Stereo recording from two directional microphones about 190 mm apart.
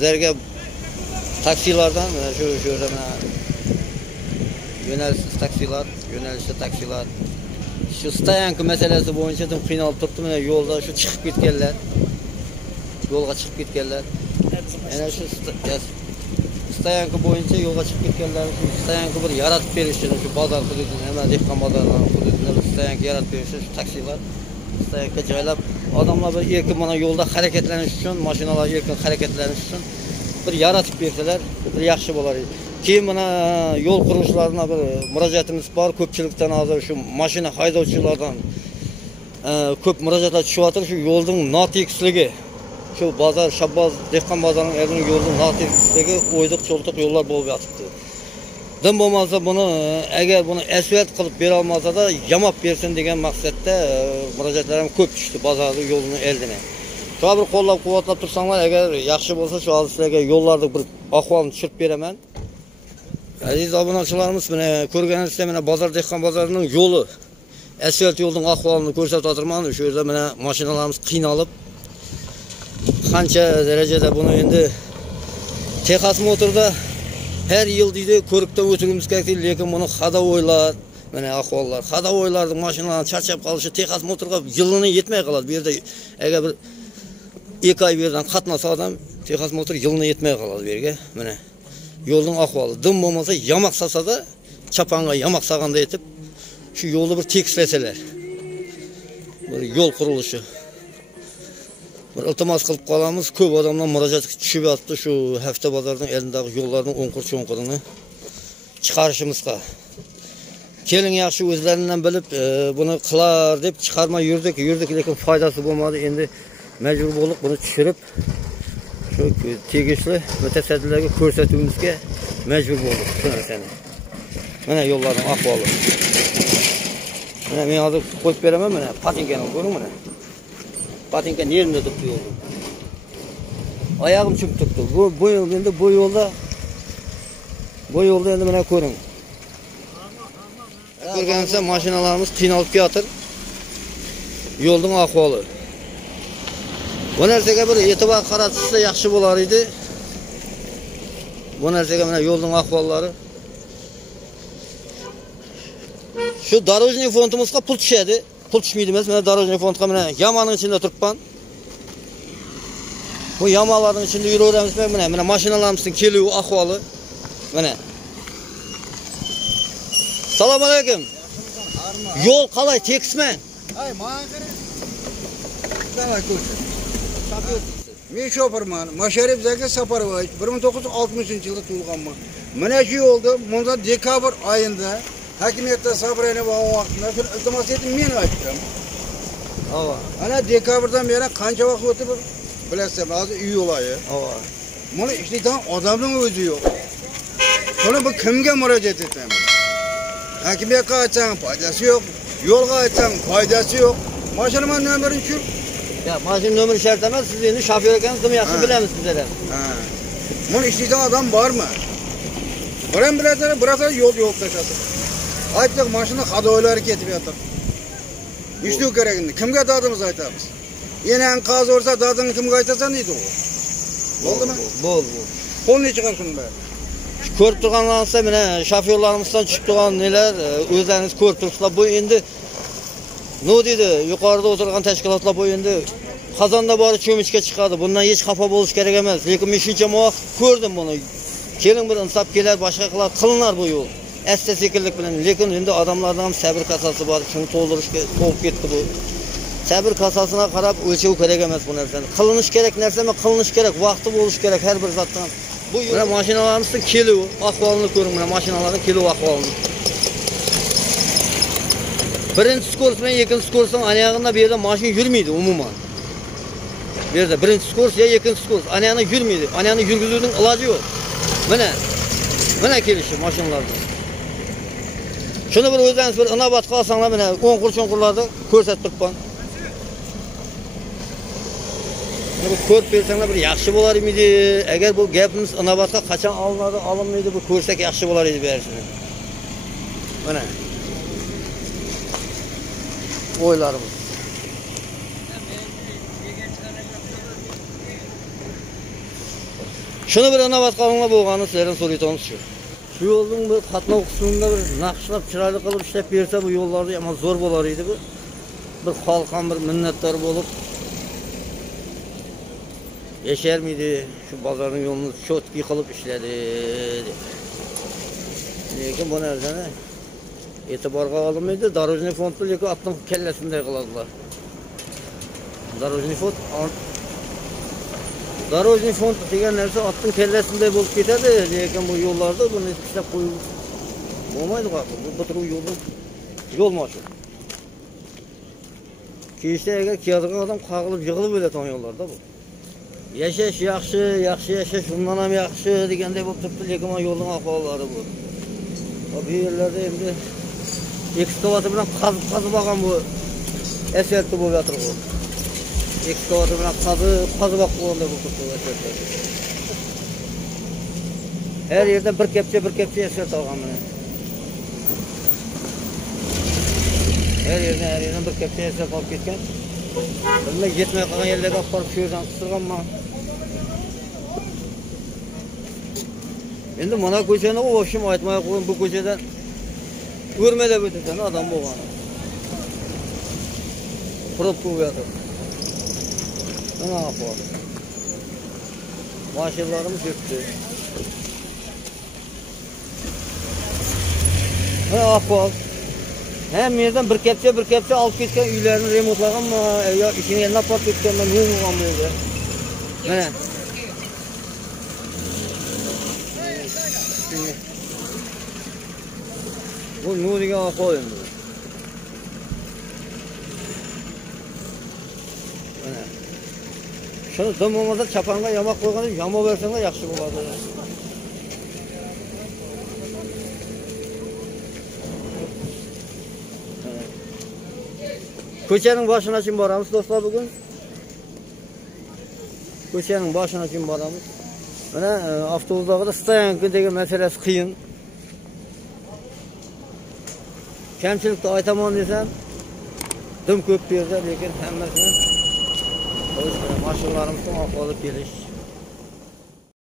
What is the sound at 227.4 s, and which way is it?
Speech, 5° right (ahead or behind).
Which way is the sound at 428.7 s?
Centre (ahead or behind).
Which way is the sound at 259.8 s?
25° right (ahead or behind).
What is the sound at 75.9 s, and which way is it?
Speech, centre (ahead or behind).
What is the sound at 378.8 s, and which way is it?
Speech, centre (ahead or behind).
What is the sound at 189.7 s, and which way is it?
Speech, 20° left (ahead or behind).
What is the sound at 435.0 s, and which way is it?
Speech, 15° right (ahead or behind).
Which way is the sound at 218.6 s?
15° right (ahead or behind).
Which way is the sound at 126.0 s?
45° right (ahead or behind).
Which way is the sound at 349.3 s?
10° right (ahead or behind).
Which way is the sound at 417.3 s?
5° right (ahead or behind).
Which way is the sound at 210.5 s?
15° right (ahead or behind).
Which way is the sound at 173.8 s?
Centre (ahead or behind).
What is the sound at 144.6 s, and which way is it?
Speech, 5° left (ahead or behind).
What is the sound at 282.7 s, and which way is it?
Speech, 5° right (ahead or behind).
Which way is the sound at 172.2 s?
15° right (ahead or behind).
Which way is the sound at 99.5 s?
Centre (ahead or behind).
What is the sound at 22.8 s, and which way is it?
Speech, 5° left (ahead or behind).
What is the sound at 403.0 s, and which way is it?
Speech, 5° right (ahead or behind).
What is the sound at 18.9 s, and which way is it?
Speech, 5° left (ahead or behind).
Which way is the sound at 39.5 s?
5° right (ahead or behind).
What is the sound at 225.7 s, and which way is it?
Speech, 35° right (ahead or behind).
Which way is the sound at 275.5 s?
5° right (ahead or behind).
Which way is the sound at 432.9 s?
10° right (ahead or behind).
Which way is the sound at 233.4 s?
5° right (ahead or behind).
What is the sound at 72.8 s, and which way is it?
Speech, centre (ahead or behind).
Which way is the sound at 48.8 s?
Centre (ahead or behind).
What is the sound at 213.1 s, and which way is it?
Speech, 10° right (ahead or behind).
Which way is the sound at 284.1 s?
10° right (ahead or behind).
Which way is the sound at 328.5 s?
5° right (ahead or behind).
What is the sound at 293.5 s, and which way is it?
Speech, 15° right (ahead or behind).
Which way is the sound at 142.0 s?
5° left (ahead or behind).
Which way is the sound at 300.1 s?
5° right (ahead or behind).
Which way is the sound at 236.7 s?
Centre (ahead or behind).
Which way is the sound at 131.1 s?
5° right (ahead or behind).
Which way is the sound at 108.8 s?
Centre (ahead or behind).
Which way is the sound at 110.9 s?
Centre (ahead or behind).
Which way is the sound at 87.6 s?
5° left (ahead or behind).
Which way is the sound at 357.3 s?
5° right (ahead or behind).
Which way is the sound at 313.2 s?
Centre (ahead or behind).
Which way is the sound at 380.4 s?
Centre (ahead or behind).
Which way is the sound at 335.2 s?
10° left (ahead or behind).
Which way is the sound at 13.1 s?
5° left (ahead or behind).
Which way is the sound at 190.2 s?
5° left (ahead or behind).